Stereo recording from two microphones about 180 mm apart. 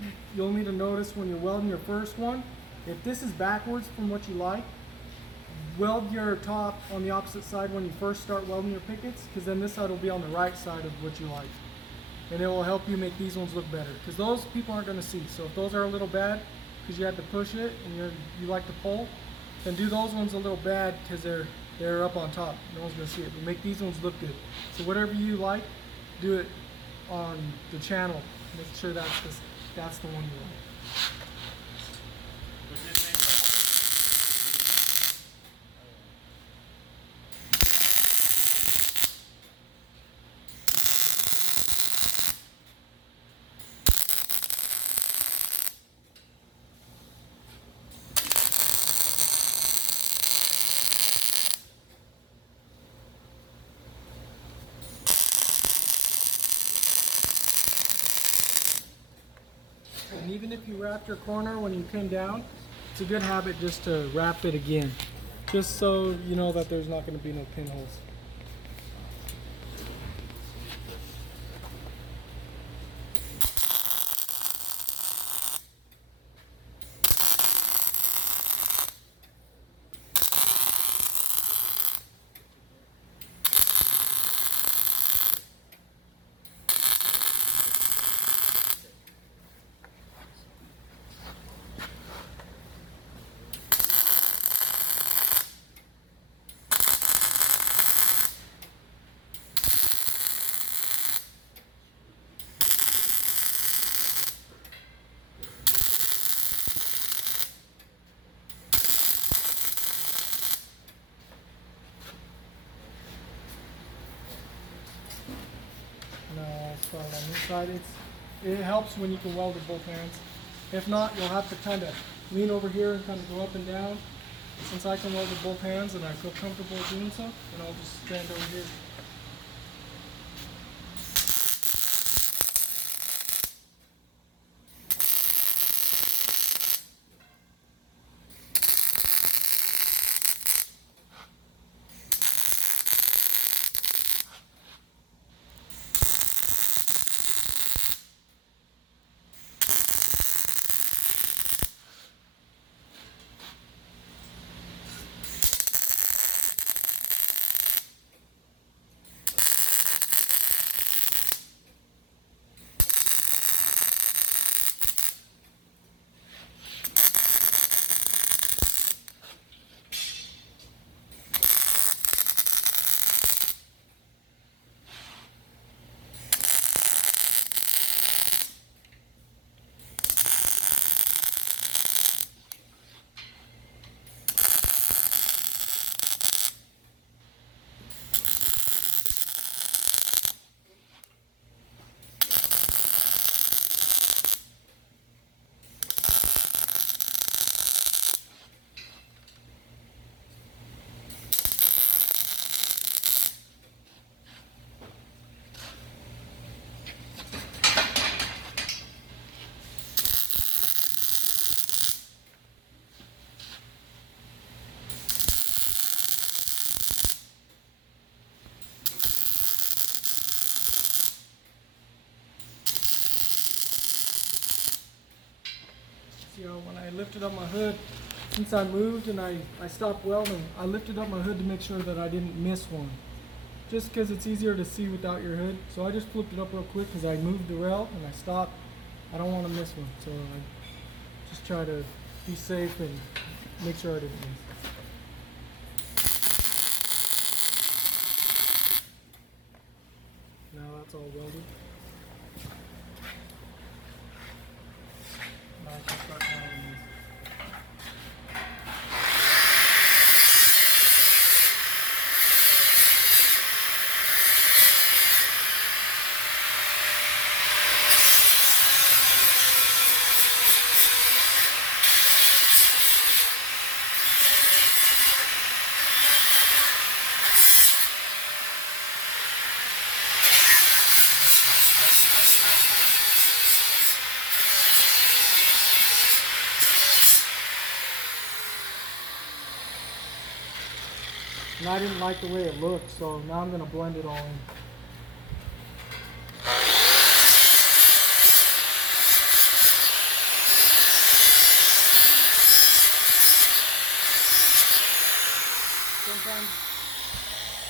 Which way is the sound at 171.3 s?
5° left (ahead or behind).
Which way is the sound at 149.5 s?
5° left (ahead or behind).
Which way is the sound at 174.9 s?
Centre (ahead or behind).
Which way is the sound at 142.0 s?
Centre (ahead or behind).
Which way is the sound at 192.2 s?
Centre (ahead or behind).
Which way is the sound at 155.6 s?
10° left (ahead or behind).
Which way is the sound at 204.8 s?
45° right (ahead or behind).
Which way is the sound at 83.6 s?
5° right (ahead or behind).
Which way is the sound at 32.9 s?
5° right (ahead or behind).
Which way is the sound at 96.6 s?
Centre (ahead or behind).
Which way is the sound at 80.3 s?
10° right (ahead or behind).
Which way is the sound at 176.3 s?
5° right (ahead or behind).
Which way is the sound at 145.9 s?
Centre (ahead or behind).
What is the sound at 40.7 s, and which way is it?
Mechanisms, 5° left (ahead or behind).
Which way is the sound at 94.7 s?
5° right (ahead or behind).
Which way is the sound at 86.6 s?
Centre (ahead or behind).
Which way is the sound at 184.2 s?
Centre (ahead or behind).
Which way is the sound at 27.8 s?
20° left (ahead or behind).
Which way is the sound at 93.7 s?
5° right (ahead or behind).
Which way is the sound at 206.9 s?
55° left (ahead or behind).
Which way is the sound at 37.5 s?
5° left (ahead or behind).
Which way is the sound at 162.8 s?
5° left (ahead or behind).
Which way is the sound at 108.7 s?
Centre (ahead or behind).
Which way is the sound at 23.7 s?
20° left (ahead or behind).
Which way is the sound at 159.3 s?
10° left (ahead or behind).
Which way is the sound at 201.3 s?
5° right (ahead or behind).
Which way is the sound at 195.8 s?
Centre (ahead or behind).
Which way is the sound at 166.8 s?
5° left (ahead or behind).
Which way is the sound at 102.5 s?
Centre (ahead or behind).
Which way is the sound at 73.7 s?
Centre (ahead or behind).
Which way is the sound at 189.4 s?
5° right (ahead or behind).